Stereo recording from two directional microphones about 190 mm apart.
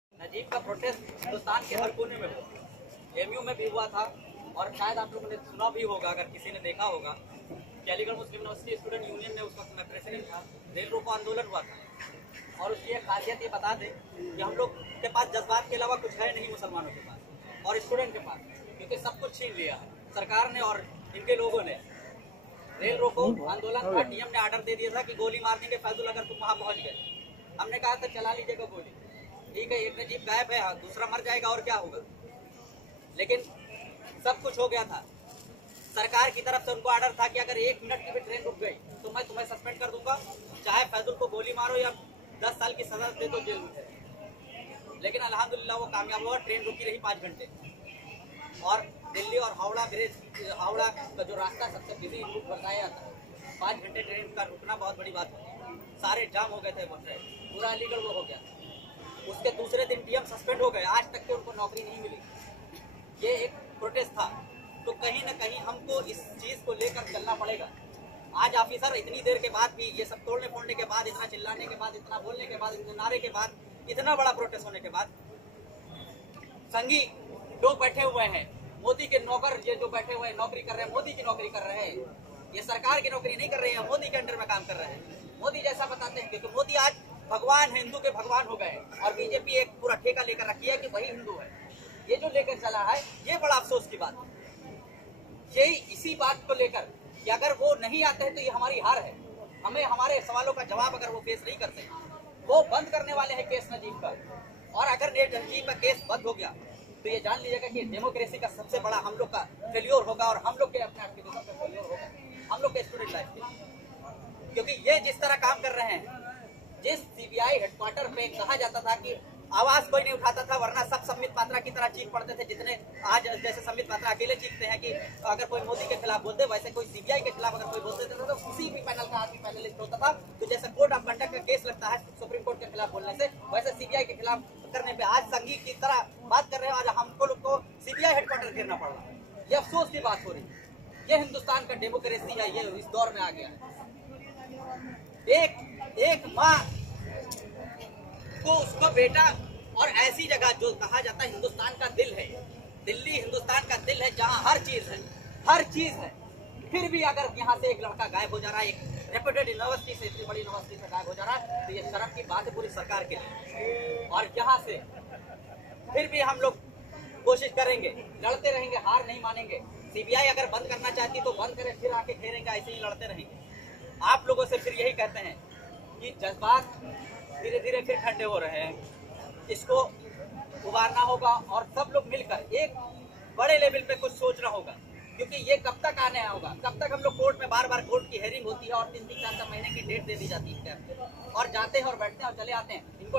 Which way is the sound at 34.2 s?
20° right (ahead or behind).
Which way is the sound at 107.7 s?
15° right (ahead or behind).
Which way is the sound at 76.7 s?
25° right (ahead or behind).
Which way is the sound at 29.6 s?
20° right (ahead or behind).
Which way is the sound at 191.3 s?
10° right (ahead or behind).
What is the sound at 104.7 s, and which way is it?
A woman's voice, 15° right (ahead or behind).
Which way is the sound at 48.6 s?
20° right (ahead or behind).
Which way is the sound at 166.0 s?
5° right (ahead or behind).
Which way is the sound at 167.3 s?
20° left (ahead or behind).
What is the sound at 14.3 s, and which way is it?
A man's voice, 15° right (ahead or behind).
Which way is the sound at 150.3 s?
45° right (ahead or behind).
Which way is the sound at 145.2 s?
20° right (ahead or behind).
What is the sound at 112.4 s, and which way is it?
A woman's voice, 15° right (ahead or behind).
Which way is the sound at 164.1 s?
20° right (ahead or behind).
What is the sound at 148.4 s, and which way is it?
A man's voice, 50° right (ahead or behind).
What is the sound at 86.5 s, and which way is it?
A man's voice, 15° right (ahead or behind).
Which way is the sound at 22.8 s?
20° right (ahead or behind).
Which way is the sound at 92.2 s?
15° right (ahead or behind).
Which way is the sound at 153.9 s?
30° right (ahead or behind).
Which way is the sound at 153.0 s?
55° right (ahead or behind).